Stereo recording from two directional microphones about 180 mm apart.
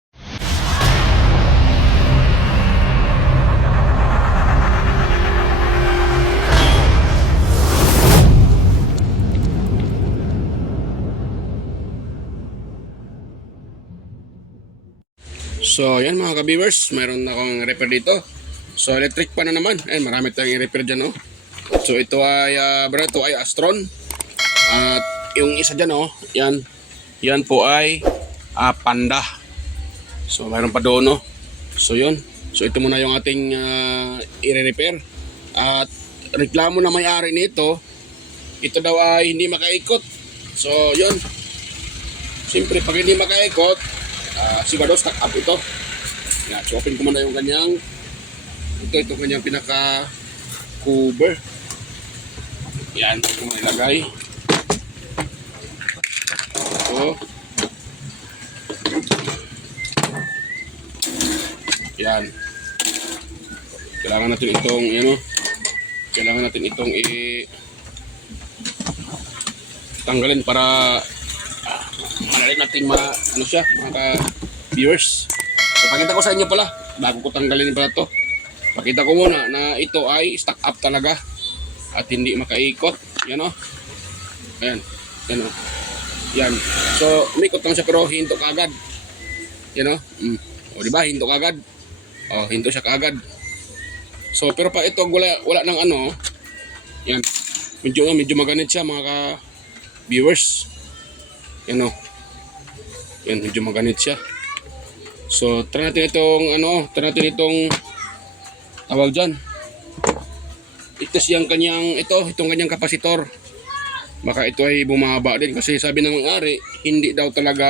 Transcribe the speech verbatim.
So yan mga ka-viewers, mayroon akong repair dito. So electric pa na naman. Eh marami tayong i-repair dyan, oh. So ito ay uh, bro, ito ay Astron. At yung isa dyan, oh, yan. Yan po ay uh, Panda. So mayroon pa doon, oh. So yun. So ito muna yung ating uh, i-repair. At reklamo na may-ari nito, ito daw ay hindi makaikot. So yun. Siyempre pag hindi makaikot, Uh, siguro stack up ito. Yeah, so open ko muna yung kanyang ito, ito kanyang pinaka cover. Yan, ito mo ilagay. Ito. Yan. Kailangan natin itong you know, kailangan natin itong i tanggalin para malali natin ma ano siya mga viewers. So pakita ko sa inyo pala bago ko tanggalin pala to. Pakita ko muna na ito ay stack up talaga at hindi makaikot. Yan, oh. Ayan. Yan, oh. Yan. So umikot lang siya pero hinto kaagad. Yan, oh. Mm. O diba hinto kaagad. O hinto siya kaagad. So pero pa ito wala wala nang ano. Yan. Medyo medyo maganit siya mga viewers. Yan, oh. Yan, medyo maganit siya. So, try natin itong, ano, try natin itong tawag dyan. Itas yung kanyang, ito, itong kanyang kapasitor. Baka ito ay bumaba din kasi sabi ng may-ari, hindi daw talaga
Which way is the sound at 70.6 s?
30° right (ahead or behind).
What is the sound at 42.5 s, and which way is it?
Speech, 55° right (ahead or behind).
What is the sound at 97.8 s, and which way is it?
Speech, 45° right (ahead or behind).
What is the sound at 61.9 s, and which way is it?
Music, 50° right (ahead or behind).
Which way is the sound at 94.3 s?
55° right (ahead or behind).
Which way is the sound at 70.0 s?
35° right (ahead or behind).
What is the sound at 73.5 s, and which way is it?
A man's voice, 55° right (ahead or behind).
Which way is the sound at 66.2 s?
55° right (ahead or behind).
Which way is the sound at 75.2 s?
Centre (ahead or behind).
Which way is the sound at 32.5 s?
50° right (ahead or behind).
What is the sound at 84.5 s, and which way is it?
Speech, 55° right (ahead or behind).